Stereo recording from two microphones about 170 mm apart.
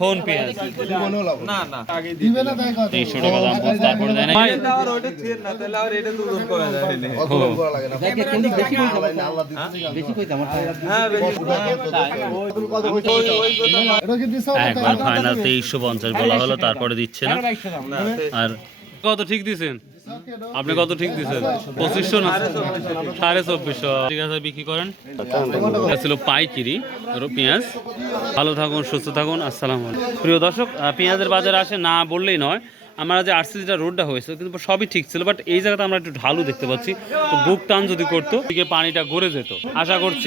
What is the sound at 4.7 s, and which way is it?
Speech, 20° left (ahead or behind).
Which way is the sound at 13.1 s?
20° left (ahead or behind).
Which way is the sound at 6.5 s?
25° left (ahead or behind).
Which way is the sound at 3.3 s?
Centre (ahead or behind).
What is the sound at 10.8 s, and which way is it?
A man's voice, 25° left (ahead or behind).